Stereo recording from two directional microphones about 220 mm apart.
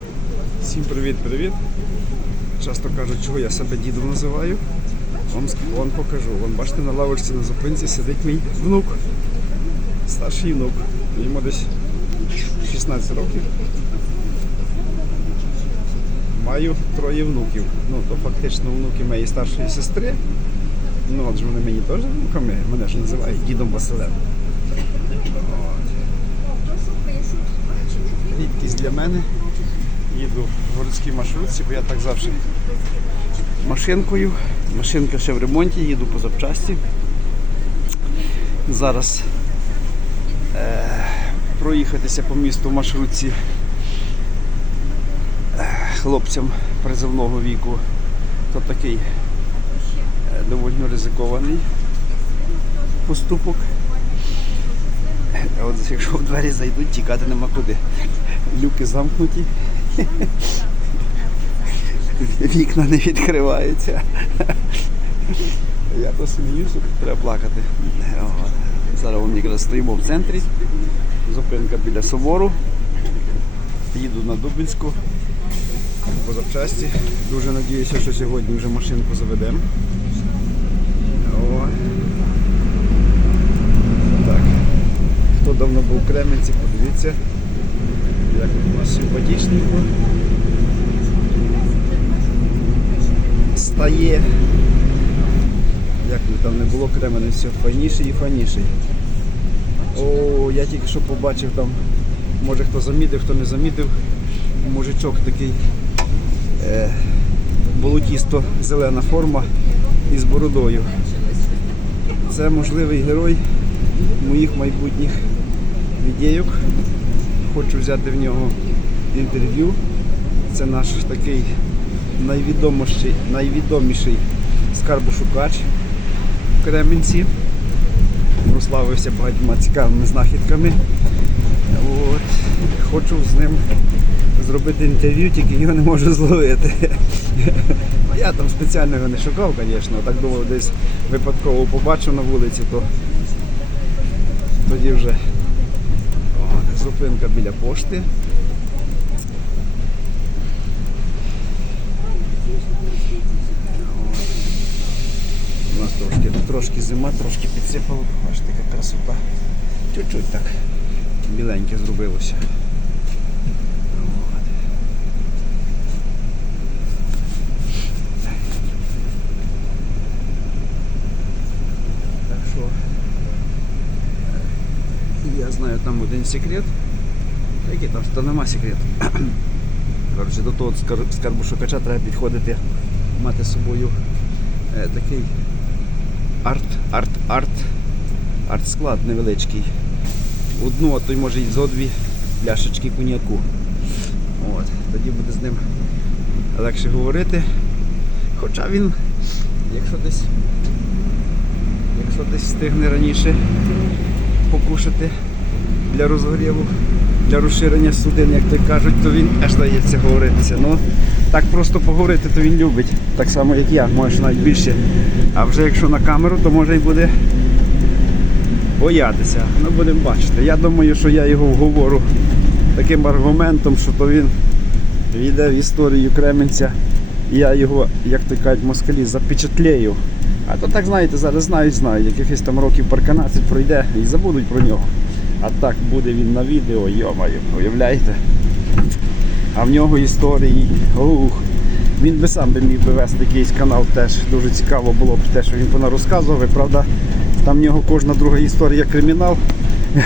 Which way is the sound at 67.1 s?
5° right (ahead or behind).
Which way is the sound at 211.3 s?
Centre (ahead or behind).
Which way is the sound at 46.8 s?
5° right (ahead or behind).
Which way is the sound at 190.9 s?
Centre (ahead or behind).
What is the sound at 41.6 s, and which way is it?
Speech, centre (ahead or behind).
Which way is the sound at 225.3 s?
15° right (ahead or behind).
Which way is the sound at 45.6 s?
Centre (ahead or behind).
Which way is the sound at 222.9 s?
10° right (ahead or behind).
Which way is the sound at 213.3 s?
10° right (ahead or behind).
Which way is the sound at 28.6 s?
15° left (ahead or behind).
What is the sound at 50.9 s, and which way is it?
A man's voice, 5° right (ahead or behind).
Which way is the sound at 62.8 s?
5° right (ahead or behind).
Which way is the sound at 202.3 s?
10° left (ahead or behind).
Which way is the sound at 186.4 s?
5° right (ahead or behind).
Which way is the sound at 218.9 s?
Centre (ahead or behind).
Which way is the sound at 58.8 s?
20° right (ahead or behind).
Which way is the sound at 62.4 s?
15° left (ahead or behind).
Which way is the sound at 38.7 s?
5° right (ahead or behind).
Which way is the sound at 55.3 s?
5° right (ahead or behind).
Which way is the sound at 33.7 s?
10° left (ahead or behind).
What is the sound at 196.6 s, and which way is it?
Speech, centre (ahead or behind).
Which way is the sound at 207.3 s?
10° right (ahead or behind).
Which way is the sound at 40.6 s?
Centre (ahead or behind).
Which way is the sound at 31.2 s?
Centre (ahead or behind).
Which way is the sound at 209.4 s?
5° left (ahead or behind).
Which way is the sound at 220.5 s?
5° right (ahead or behind).